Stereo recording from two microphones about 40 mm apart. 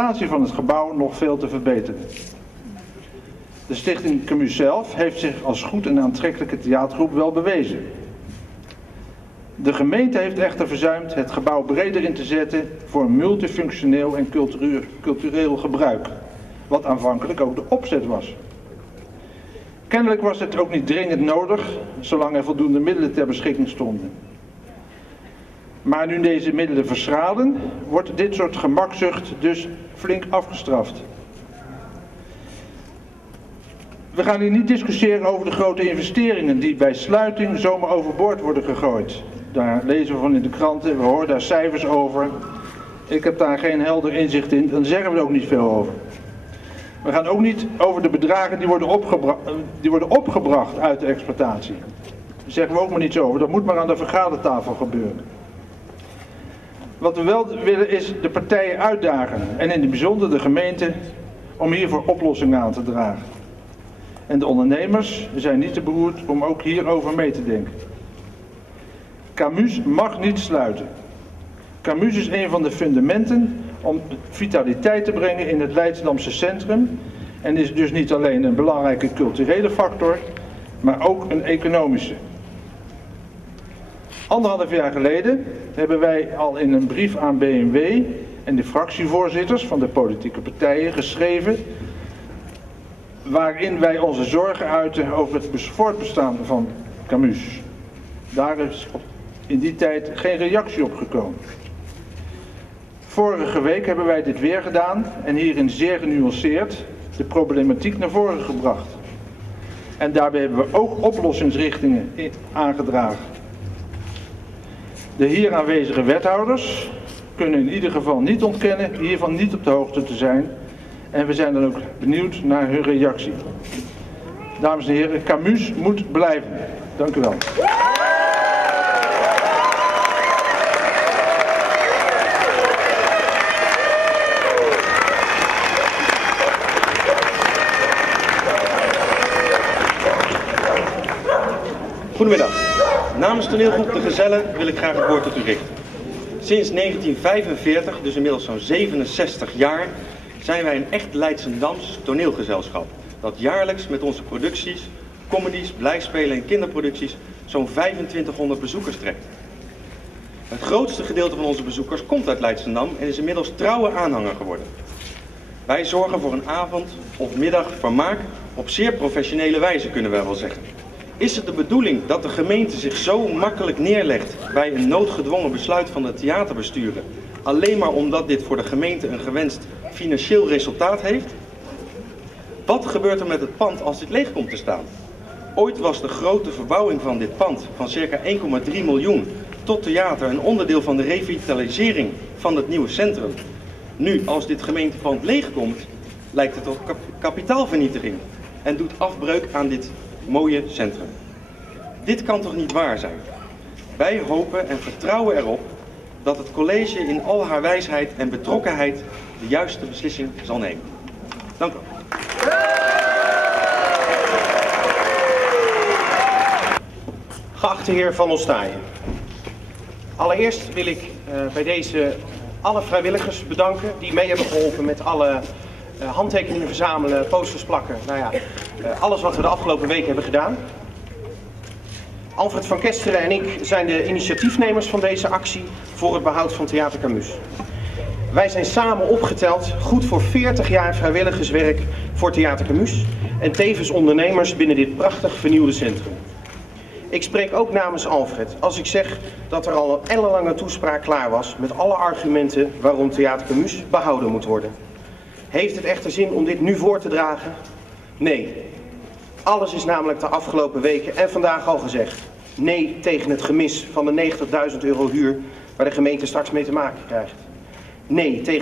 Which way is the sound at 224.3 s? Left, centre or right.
Centre.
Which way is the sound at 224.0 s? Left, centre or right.
Centre.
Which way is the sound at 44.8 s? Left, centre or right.
Centre.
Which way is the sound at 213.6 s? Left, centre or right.
Right.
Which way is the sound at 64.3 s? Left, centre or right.
Centre.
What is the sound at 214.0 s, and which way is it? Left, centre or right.
Applause, centre.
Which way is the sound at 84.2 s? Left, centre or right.
Centre.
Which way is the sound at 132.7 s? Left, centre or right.
Centre.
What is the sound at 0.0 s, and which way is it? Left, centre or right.
A man's voice, centre.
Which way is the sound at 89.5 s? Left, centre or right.
Centre.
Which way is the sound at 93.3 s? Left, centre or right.
Centre.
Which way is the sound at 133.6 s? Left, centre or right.
Centre.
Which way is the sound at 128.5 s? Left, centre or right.
Right.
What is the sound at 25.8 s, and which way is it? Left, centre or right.
A man's voice, centre.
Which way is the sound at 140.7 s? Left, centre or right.
Centre.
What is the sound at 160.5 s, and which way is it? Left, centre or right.
A man's voice, centre.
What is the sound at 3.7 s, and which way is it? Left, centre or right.
A man's voice, centre.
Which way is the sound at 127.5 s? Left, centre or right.
Right.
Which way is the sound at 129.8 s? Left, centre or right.
Centre.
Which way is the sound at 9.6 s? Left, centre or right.
Centre.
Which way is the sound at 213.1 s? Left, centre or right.
Right.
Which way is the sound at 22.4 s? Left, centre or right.
Centre.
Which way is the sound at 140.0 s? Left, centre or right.
Centre.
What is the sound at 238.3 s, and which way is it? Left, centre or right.
A man's voice, centre.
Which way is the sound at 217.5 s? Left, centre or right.
Centre.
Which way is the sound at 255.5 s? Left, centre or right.
Centre.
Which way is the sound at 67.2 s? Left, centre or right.
Centre.